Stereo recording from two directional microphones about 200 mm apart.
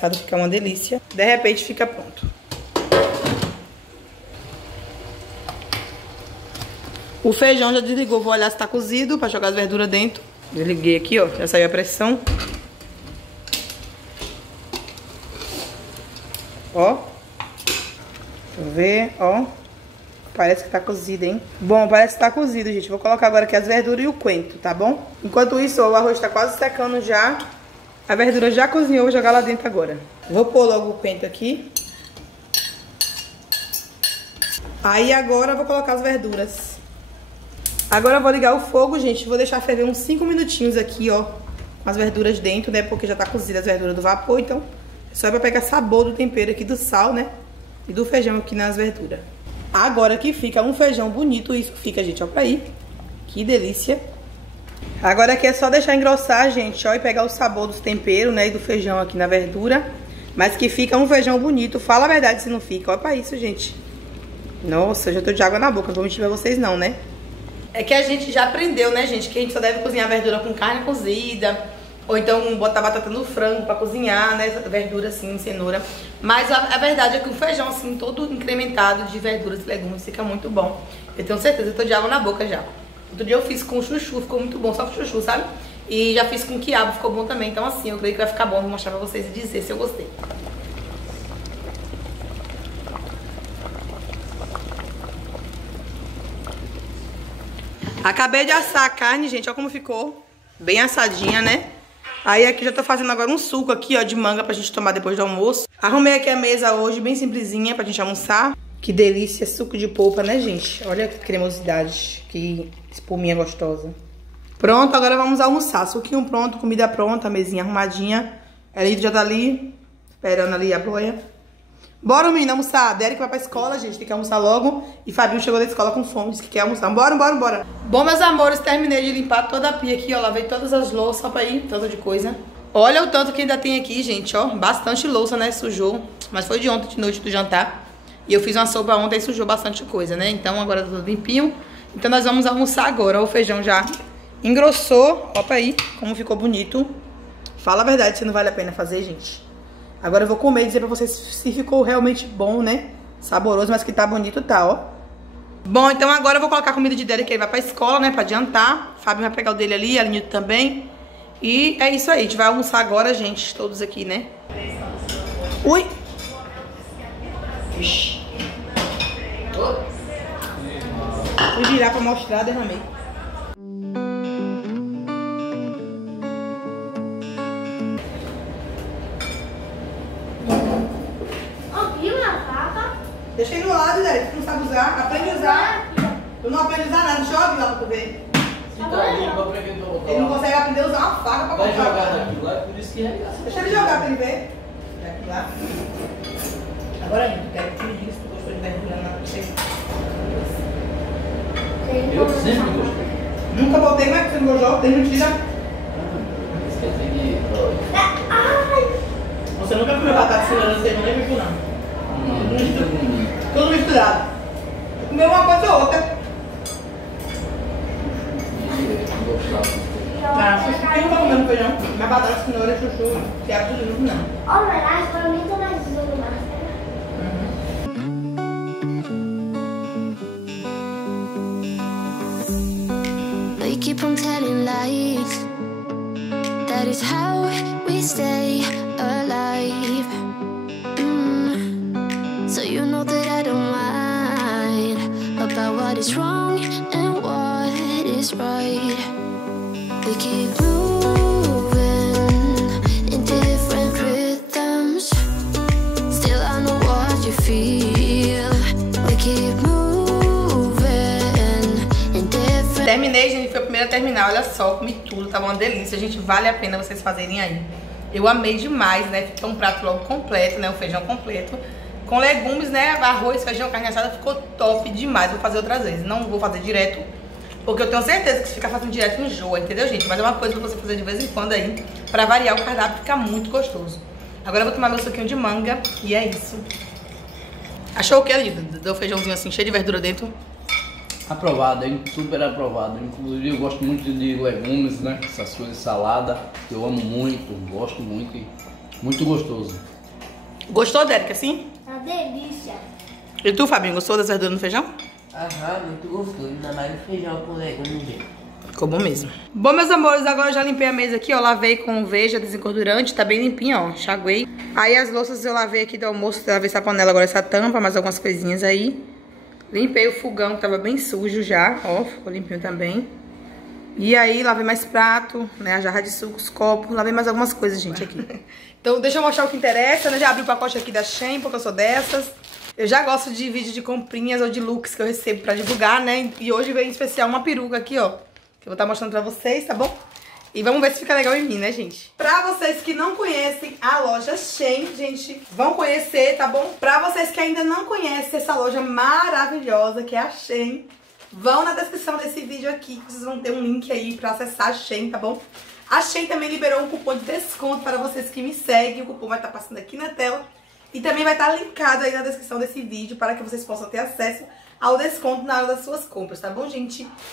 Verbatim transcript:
Fica uma delícia. De repente fica pronto. O feijão já desligou, vou olhar se tá cozido pra jogar as verduras dentro. Desliguei aqui, ó, já saiu a pressão. Ó. Deixa eu ver, ó. Parece que tá cozido, hein? Bom, parece que tá cozido, gente. Vou colocar agora aqui as verduras e o coentro, tá bom? Enquanto isso, o arroz tá quase secando já. A verdura já cozinhou, vou jogar lá dentro agora. Vou pôr logo o coentro aqui. Aí agora eu vou colocar as verduras. Agora eu vou ligar o fogo, gente. Vou deixar ferver uns cinco minutinhos aqui, ó. Com as verduras dentro, né? Porque já tá cozida as verduras do vapor, então... Só é pra pegar sabor do tempero aqui, do sal, né? E do feijão aqui nas verduras. Agora que fica um feijão bonito, isso fica, gente, ó, pra aí. Que delícia. Agora aqui é só deixar engrossar, gente, ó, e pegar o sabor dos temperos, né, e do feijão aqui na verdura. Mas que fica um feijão bonito, fala a verdade se não fica, ó pra isso, gente. Nossa, eu já tô de água na boca, não vou mentir pra vocês não, né? É que a gente já aprendeu, né, gente, que a gente só deve cozinhar verdura com carne cozida, ou então botar batata no frango pra cozinhar, né, verdura assim, cenoura. Mas a, a verdade é que o feijão assim, todo incrementado de verduras e legumes fica muito bom. Eu tenho certeza, eu tô de água na boca já. Outro dia eu fiz com chuchu, ficou muito bom, só com chuchu, sabe? E já fiz com quiabo, ficou bom também. Então assim, eu creio que vai ficar bom, vou mostrar pra vocês e dizer se eu gostei. Acabei de assar a carne, gente, ó como ficou. Bem assadinha, né? Aí aqui já tô fazendo agora um suco aqui, ó, de manga pra gente tomar depois do almoço. Arrumei aqui a mesa hoje, bem simplesinha, pra gente almoçar. Que delícia, suco de polpa, né, gente? Olha que cremosidade, que espuminha gostosa. Pronto, agora vamos almoçar. Suquinho pronto, comida pronta, mesinha arrumadinha. Elito já tá ali, esperando ali a boia. Bora, menina, almoçar. Derek vai pra escola, gente, tem que almoçar logo. E Fabinho chegou da escola com fome, disse que quer almoçar. Bora, bora, bora. Bom, meus amores, terminei de limpar toda a pia aqui, ó. Lavei todas as louças, só pra ir, tanto de coisa. Olha o tanto que ainda tem aqui, gente, ó. Bastante louça, né, sujou. Mas foi de ontem de noite do jantar. E eu fiz uma sopa ontem e sujou bastante coisa, né? Então agora tá tudo limpinho. Então nós vamos almoçar agora. Ó, o feijão já engrossou. Ó pra aí como ficou bonito. Fala a verdade se não vale a pena fazer, gente. Agora eu vou comer e dizer pra vocês se ficou realmente bom, né? Saboroso, mas que tá bonito, tá, ó. Bom, então agora eu vou colocar a comida de Derek, que ele vai pra escola, né? Pra adiantar. O Fábio vai pegar o dele ali, a Alinito também. E é isso aí, a gente vai almoçar agora, gente. Todos aqui, né? Ui! Ixi. Fui virar pra mostrar, derramei. Deixa aí no lado, Derek, tu não sabe usar, aprende a usar. Tu não aprende a usar nada, chove lá pra tu ver. Ele não consegue aprender a usar uma faca pra cortar. Vai jogar naquilo lá, por isso que é. Deixa ele jogar pra ele ver. Daqui lá. Agora, gente, quero que me diga se tu gostou de verdura na receita. Eu sempre gostei. Nunca botei mais que você não gostou, tem mentira. Esqueci de... Você nunca comeu batata cenoura, você não lembra disso não? Não, tudo misturado. Tudo misturado. Comeu uma coisa ou outra. Ah, chuchu quem não tá comendo feijão? Mas batata, cenoura, chuchu, quiabo, tudo junto não. Olha, mas para mim tá mais zoom, mas... We keep on telling lies. That is how we stay alive. mm. So you know that I don't mind about what is wrong and what is right. We keep moving in different rhythms. Still I know what you feel. We keep moving in different... Terminei, gente, foi a primeira a terminar. Olha só, comi tudo, tava uma delícia. Gente, vale a pena vocês fazerem aí. Eu amei demais, né? Fica um prato logo completo, né? O feijão completo. Com legumes, né? Arroz, feijão, carne assada, ficou top demais. Vou fazer outras vezes. Não vou fazer direto, porque eu tenho certeza que se ficar fazendo direto enjoa, entendeu, gente? Mas é uma coisa pra você fazer de vez em quando aí, pra variar o cardápio, fica muito gostoso. Agora eu vou tomar meu suquinho de manga e é isso. Achou o que, Lido? Do feijãozinho assim, cheio de verdura dentro? Aprovado, hein? Super aprovado. Inclusive eu gosto muito de legumes, né? Essas coisas, salada, que eu amo muito, gosto muito e muito gostoso. Gostou, Derek, assim? Uma delícia. E tu, Fabinho, gostou das verduras no feijão? Aham, muito gostoso, ainda mais feijão com legumes. Ficou bom mesmo. Bom, meus amores, agora eu já limpei a mesa aqui, ó. Lavei com Veja desengordurante, tá bem limpinho, ó. Chaguei. Aí as louças eu lavei aqui do almoço, lavei essa panela, agora essa tampa, mais algumas coisinhas aí. Limpei o fogão, que tava bem sujo já, ó. Ficou limpinho também. E aí, lavei mais prato, né? A jarra de sucos, copo. Lavei mais algumas coisas, gente, aqui. Então, deixa eu mostrar o que interessa, né? Já abri o pacote aqui da Shein, porque eu sou dessas. Eu já gosto de vídeo de comprinhas ou de looks que eu recebo pra divulgar, né? E hoje veio em especial uma peruca aqui, ó. Que eu vou estar mostrando pra vocês, tá bom? E vamos ver se fica legal em mim, né, gente? Pra vocês que não conhecem a loja Shein, gente, vão conhecer, tá bom? Pra vocês que ainda não conhecem essa loja maravilhosa que é a Shein, vão na descrição desse vídeo aqui, que vocês vão ter um link aí pra acessar a Shein, tá bom? A Shein também liberou um cupom de desconto para vocês que me seguem. O cupom vai estar passando aqui na tela. E também vai estar linkado aí na descrição desse vídeo para que vocês possam ter acesso ao desconto na hora das suas compras, tá bom, gente?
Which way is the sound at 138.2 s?
Centre (ahead or behind).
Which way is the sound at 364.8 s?
Centre (ahead or behind).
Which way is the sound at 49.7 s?
30° right (ahead or behind).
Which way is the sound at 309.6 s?
5° right (ahead or behind).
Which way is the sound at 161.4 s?
10° right (ahead or behind).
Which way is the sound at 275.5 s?
5° left (ahead or behind).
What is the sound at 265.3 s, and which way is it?
A woman's voice, centre (ahead or behind).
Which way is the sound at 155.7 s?
Centre (ahead or behind).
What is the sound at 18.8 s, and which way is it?
A woman's voice, 15° right (ahead or behind).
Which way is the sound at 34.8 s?
30° left (ahead or behind).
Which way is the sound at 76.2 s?
Centre (ahead or behind).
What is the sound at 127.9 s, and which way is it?
A woman's voice, centre (ahead or behind).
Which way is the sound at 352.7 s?
Centre (ahead or behind).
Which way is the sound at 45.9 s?
45° right (ahead or behind).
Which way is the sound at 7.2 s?
25° left (ahead or behind).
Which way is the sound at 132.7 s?
5° left (ahead or behind).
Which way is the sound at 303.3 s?
Centre (ahead or behind).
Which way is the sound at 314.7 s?
15° left (ahead or behind).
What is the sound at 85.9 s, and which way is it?
A woman's voice, centre (ahead or behind).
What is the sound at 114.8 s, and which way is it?
A woman's voice, 15° right (ahead or behind).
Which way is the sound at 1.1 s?
10° left (ahead or behind).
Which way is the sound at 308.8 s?
20° left (ahead or behind).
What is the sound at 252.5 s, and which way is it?
Music, centre (ahead or behind).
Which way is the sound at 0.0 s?
25° left (ahead or behind).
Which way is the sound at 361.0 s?
Centre (ahead or behind).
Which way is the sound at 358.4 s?
5° left (ahead or behind).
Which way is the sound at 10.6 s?
5° left (ahead or behind).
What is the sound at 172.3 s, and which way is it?
Speech, 35° left (ahead or behind).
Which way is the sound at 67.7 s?
Centre (ahead or behind).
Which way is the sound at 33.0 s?
30° left (ahead or behind).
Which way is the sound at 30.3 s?
30° left (ahead or behind).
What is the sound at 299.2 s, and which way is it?
A man's voice, centre (ahead or behind).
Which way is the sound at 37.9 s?
10° right (ahead or behind).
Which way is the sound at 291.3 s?
Centre (ahead or behind).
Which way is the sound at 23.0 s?
15° right (ahead or behind).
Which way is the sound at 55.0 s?
15° right (ahead or behind).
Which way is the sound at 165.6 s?
15° left (ahead or behind).